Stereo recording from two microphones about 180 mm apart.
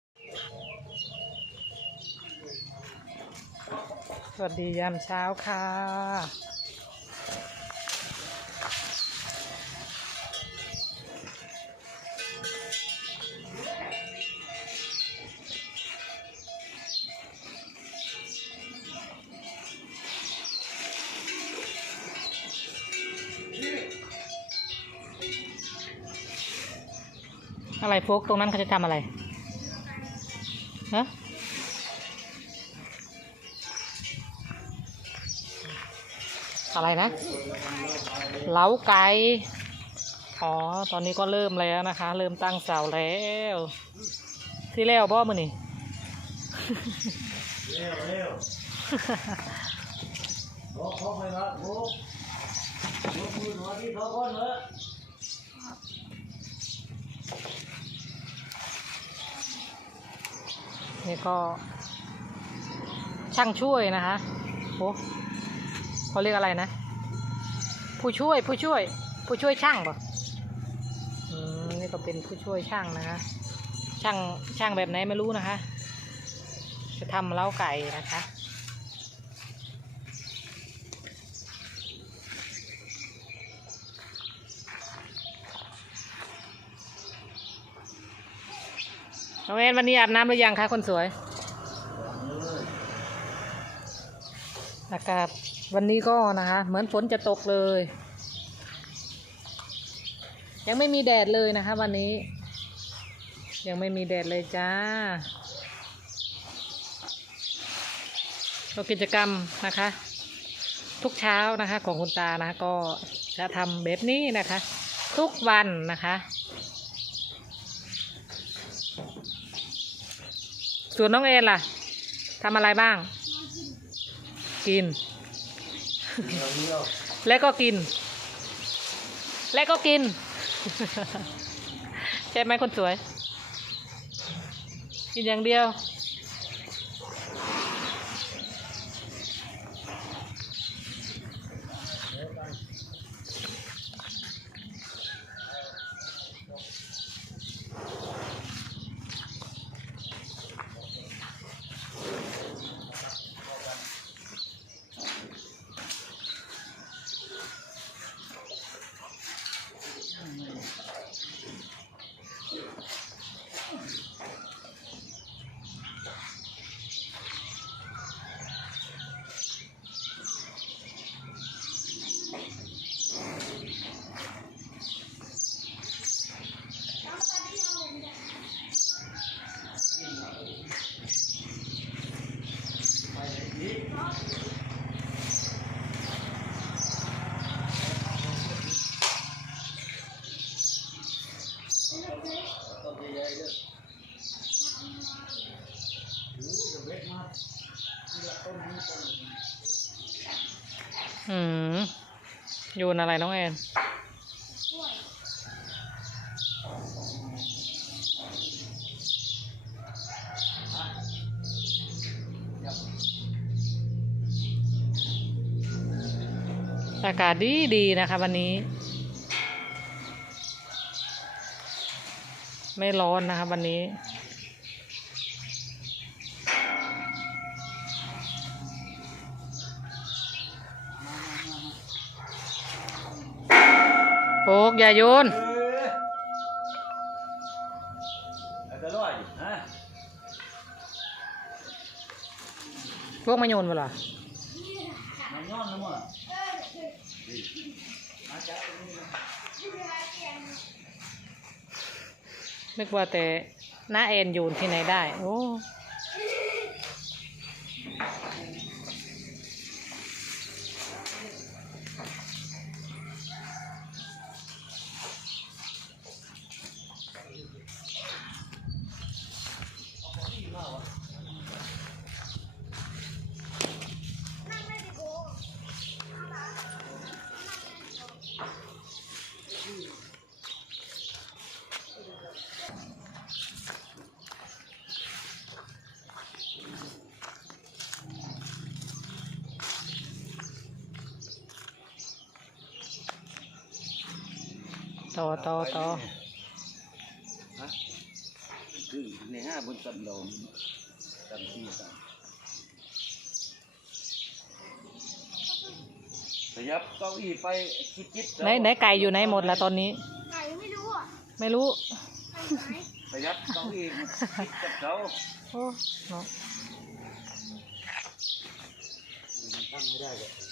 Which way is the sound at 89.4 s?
5° right (ahead or behind).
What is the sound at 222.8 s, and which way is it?
Speech, 10° right (ahead or behind).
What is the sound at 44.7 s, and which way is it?
Speech, 10° right (ahead or behind).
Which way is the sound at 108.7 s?
5° right (ahead or behind).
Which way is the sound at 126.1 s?
Centre (ahead or behind).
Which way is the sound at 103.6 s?
10° left (ahead or behind).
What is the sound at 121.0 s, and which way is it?
Speech, 10° right (ahead or behind).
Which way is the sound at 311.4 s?
10° right (ahead or behind).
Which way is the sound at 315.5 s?
5° right (ahead or behind).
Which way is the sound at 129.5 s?
Centre (ahead or behind).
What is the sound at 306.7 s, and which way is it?
Speech, 20° right (ahead or behind).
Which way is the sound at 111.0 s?
5° right (ahead or behind).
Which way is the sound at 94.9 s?
5° left (ahead or behind).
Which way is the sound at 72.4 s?
5° right (ahead or behind).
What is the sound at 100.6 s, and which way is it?
A woman's voice, 20° left (ahead or behind).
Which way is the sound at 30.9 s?
10° left (ahead or behind).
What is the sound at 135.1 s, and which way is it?
Speech, 5° left (ahead or behind).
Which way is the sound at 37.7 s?
5° right (ahead or behind).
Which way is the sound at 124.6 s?
10° right (ahead or behind).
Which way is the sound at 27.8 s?
10° left (ahead or behind).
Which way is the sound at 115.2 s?
5° right (ahead or behind).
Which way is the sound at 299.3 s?
10° right (ahead or behind).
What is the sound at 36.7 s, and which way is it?
Speech, 20° right (ahead or behind).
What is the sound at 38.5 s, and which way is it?
Speech, 20° right (ahead or behind).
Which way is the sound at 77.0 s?
Centre (ahead or behind).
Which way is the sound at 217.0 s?
Centre (ahead or behind).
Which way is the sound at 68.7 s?
5° right (ahead or behind).